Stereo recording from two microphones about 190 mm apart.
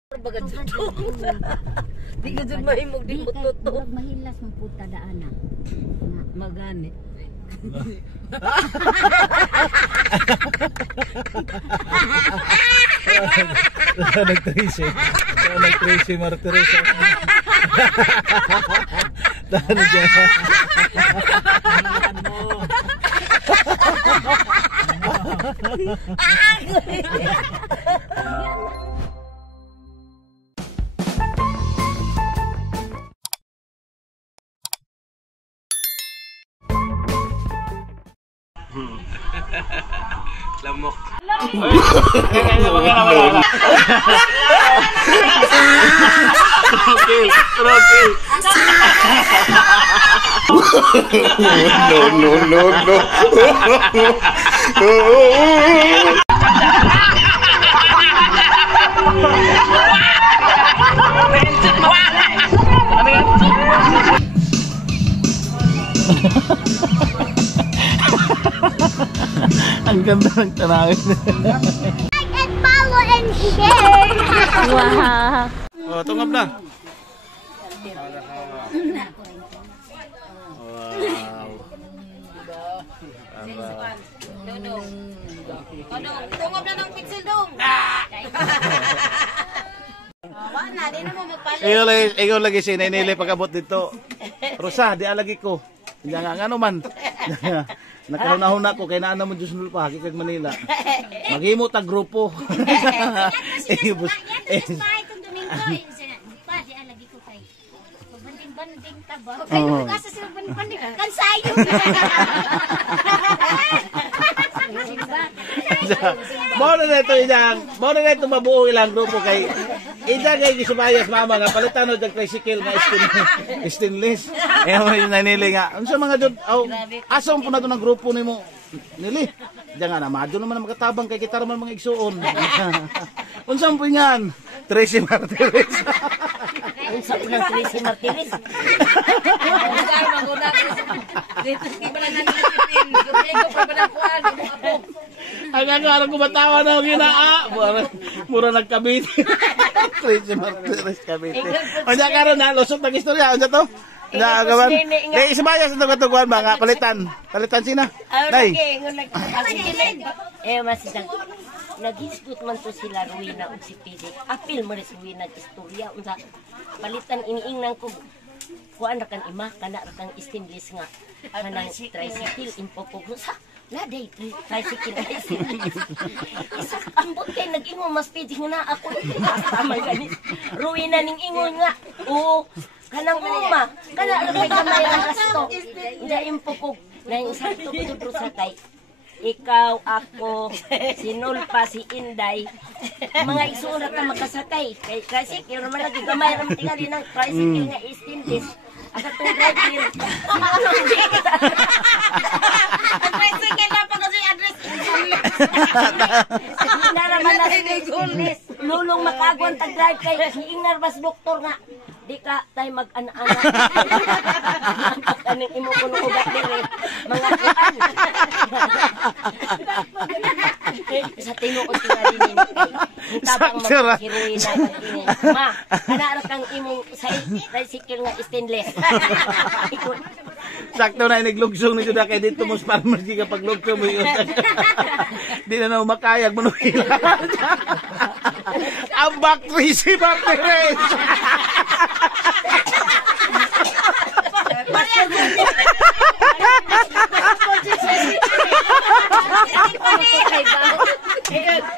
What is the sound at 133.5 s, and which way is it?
A man's voice, 20° right (ahead or behind).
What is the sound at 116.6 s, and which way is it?
A man's voice, 15° right (ahead or behind).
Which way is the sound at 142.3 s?
20° right (ahead or behind).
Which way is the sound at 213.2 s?
Centre (ahead or behind).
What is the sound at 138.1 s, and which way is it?
Speech, 15° right (ahead or behind).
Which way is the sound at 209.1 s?
15° left (ahead or behind).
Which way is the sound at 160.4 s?
10° left (ahead or behind).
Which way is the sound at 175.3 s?
5° right (ahead or behind).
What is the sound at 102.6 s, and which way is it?
Speech, centre (ahead or behind).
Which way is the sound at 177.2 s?
5° left (ahead or behind).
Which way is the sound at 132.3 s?
5° right (ahead or behind).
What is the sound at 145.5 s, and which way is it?
A man's voice, 25° right (ahead or behind).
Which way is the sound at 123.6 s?
20° right (ahead or behind).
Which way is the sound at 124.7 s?
10° right (ahead or behind).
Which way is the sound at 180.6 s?
Centre (ahead or behind).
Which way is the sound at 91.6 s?
10° left (ahead or behind).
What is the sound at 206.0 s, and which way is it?
Speech, 15° right (ahead or behind).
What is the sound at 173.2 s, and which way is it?
Speech, 5° left (ahead or behind).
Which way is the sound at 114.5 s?
5° right (ahead or behind).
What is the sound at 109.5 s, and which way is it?
Speech, 10° right (ahead or behind).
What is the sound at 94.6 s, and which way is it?
Speech, 15° right (ahead or behind).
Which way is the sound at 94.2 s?
5° right (ahead or behind).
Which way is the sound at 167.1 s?
5° left (ahead or behind).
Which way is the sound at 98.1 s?
15° right (ahead or behind).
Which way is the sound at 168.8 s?
10° left (ahead or behind).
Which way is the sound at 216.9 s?
Centre (ahead or behind).